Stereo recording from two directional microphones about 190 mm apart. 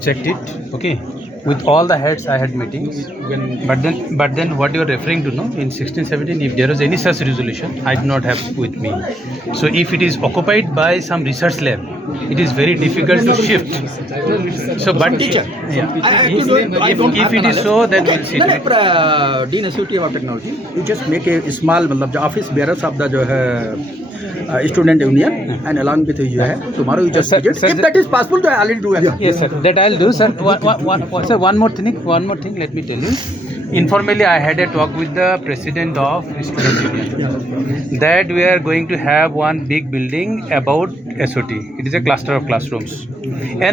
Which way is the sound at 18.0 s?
25° right (ahead or behind).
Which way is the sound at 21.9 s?
10° right (ahead or behind).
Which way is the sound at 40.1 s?
5° right (ahead or behind).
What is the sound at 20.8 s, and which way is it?
A man's voice, 10° right (ahead or behind).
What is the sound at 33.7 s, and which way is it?
A man's voice, 5° left (ahead or behind).